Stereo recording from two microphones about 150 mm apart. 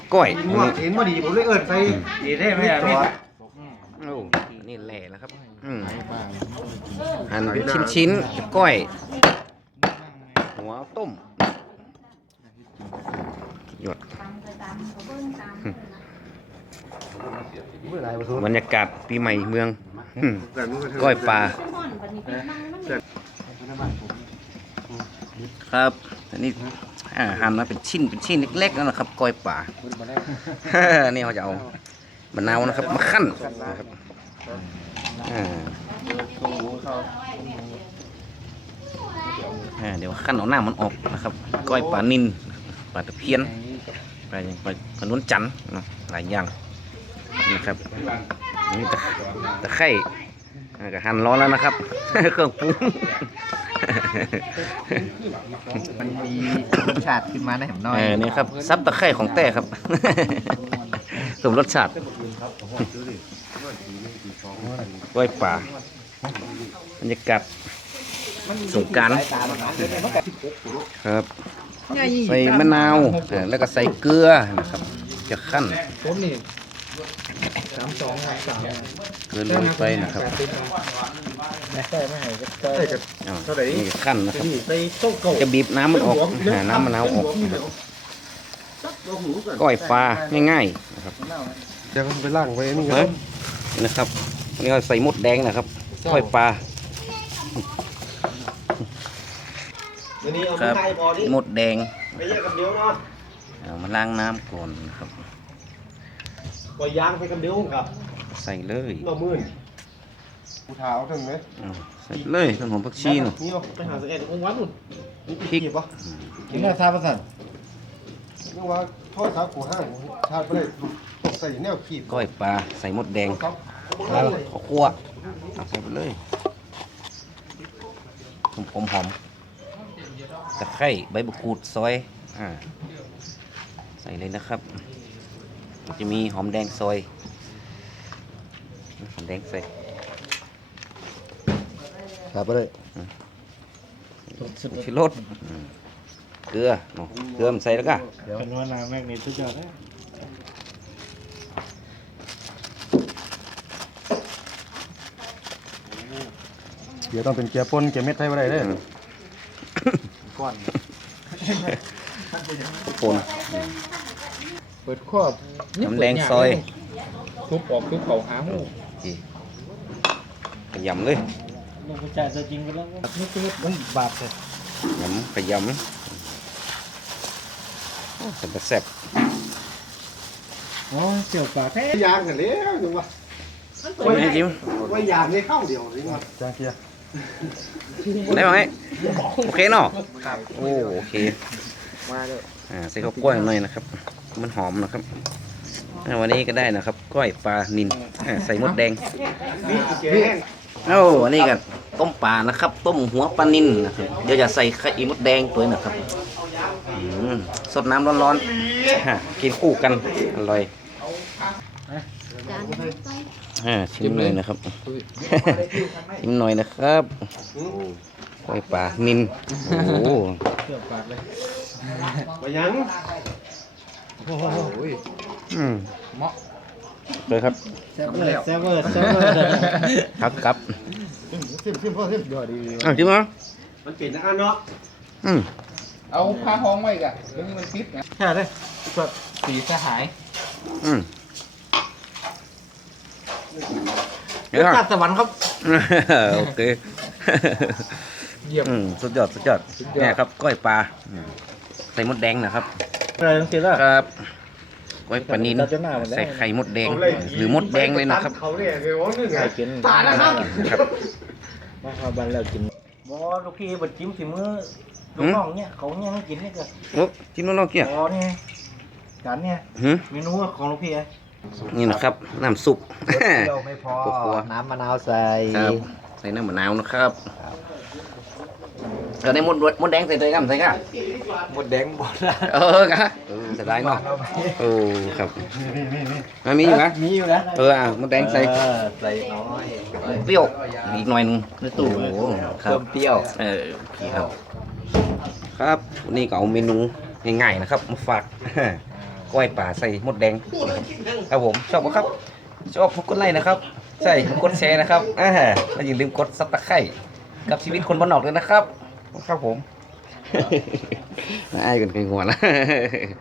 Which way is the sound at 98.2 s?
20° left (ahead or behind).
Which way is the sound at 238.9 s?
Centre (ahead or behind).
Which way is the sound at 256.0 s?
5° right (ahead or behind).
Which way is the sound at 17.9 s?
25° right (ahead or behind).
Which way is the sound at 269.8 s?
5° right (ahead or behind).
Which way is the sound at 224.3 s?
30° left (ahead or behind).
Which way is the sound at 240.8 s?
Centre (ahead or behind).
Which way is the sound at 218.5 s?
5° left (ahead or behind).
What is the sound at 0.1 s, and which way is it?
Speech, 5° right (ahead or behind).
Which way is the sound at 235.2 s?
Centre (ahead or behind).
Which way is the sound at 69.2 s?
50° left (ahead or behind).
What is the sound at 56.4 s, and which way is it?
Speech, centre (ahead or behind).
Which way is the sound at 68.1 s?
45° left (ahead or behind).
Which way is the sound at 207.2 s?
5° right (ahead or behind).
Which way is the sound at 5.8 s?
60° left (ahead or behind).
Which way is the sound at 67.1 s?
5° right (ahead or behind).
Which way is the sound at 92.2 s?
10° right (ahead or behind).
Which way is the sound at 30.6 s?
Centre (ahead or behind).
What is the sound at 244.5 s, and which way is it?
Speech, centre (ahead or behind).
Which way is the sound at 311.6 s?
20° left (ahead or behind).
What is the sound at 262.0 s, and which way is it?
Speech, centre (ahead or behind).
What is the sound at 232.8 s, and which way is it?
Speech, 5° left (ahead or behind).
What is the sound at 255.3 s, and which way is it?
Speech, 5° right (ahead or behind).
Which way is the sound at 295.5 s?
Centre (ahead or behind).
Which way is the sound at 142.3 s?
30° left (ahead or behind).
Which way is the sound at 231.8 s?
35° right (ahead or behind).